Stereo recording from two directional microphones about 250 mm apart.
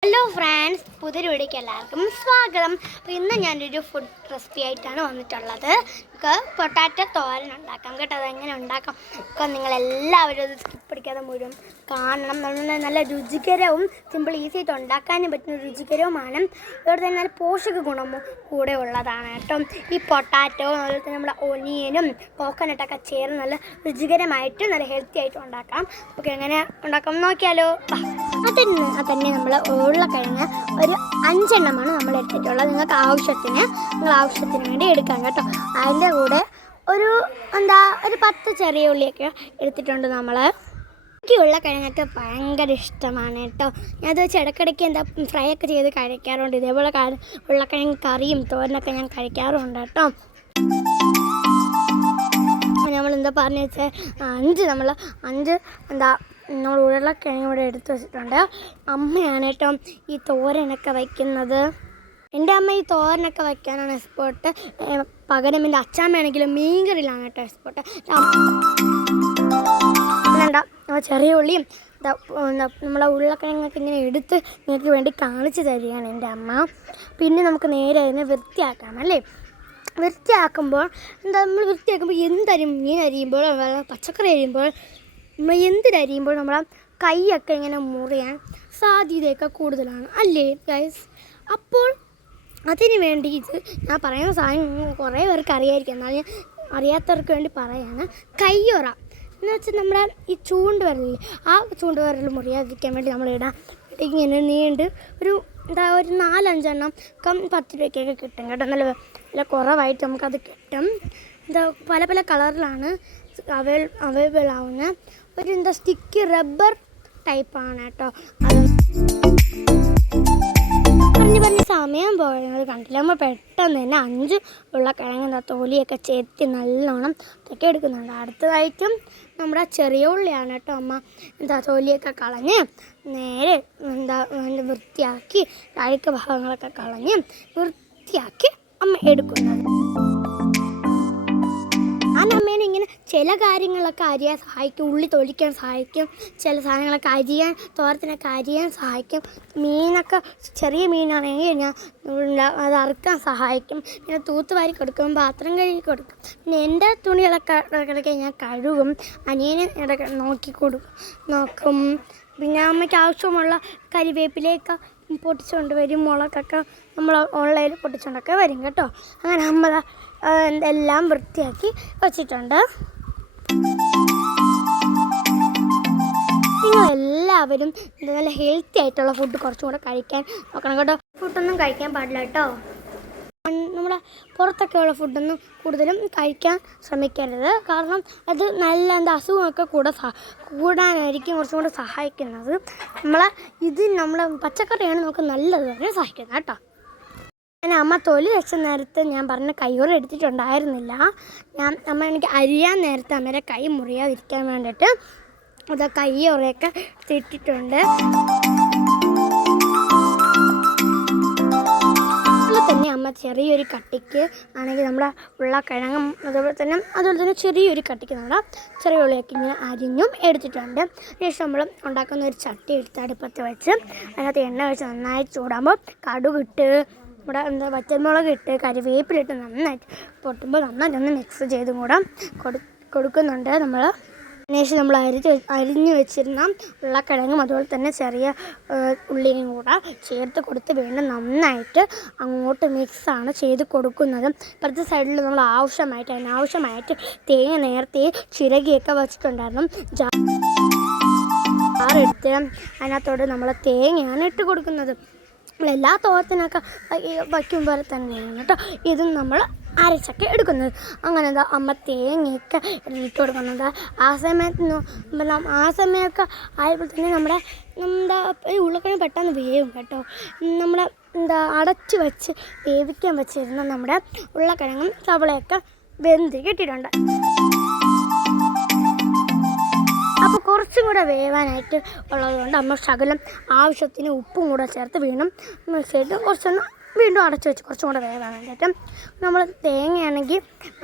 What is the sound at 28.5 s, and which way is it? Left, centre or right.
A child's voice, centre.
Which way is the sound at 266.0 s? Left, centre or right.
Centre.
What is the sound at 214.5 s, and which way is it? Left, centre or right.
A woman's voice, centre.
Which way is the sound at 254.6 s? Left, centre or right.
Right.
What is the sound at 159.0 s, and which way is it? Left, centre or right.
Speech, right.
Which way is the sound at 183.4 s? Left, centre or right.
Right.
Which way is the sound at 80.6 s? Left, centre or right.
Centre.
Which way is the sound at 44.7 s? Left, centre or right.
Right.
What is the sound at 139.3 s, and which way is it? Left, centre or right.
Music, centre.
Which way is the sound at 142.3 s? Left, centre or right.
Right.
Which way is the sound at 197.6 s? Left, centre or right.
Centre.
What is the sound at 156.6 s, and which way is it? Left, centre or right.
Speech, right.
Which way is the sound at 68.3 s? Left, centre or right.
Centre.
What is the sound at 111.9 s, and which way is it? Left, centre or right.
A woman's voice, right.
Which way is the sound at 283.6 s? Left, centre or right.
Right.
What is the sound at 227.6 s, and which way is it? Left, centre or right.
Speech, right.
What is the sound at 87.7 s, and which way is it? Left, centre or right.
Speech, right.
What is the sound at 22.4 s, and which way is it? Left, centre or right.
A woman's voice, centre.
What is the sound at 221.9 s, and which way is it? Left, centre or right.
A woman's voice, right.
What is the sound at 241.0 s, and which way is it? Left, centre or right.
Speech, centre.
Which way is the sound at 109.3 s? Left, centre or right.
Centre.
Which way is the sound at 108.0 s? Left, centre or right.
Centre.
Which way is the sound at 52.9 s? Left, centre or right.
Right.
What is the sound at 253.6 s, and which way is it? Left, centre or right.
A woman's voice, right.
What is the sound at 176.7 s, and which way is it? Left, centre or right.
A child's voice, centre.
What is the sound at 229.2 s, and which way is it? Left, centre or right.
Speech, centre.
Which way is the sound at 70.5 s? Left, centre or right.
Centre.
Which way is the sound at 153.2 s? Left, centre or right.
Centre.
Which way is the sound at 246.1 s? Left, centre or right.
Right.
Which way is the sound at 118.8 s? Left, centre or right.
Centre.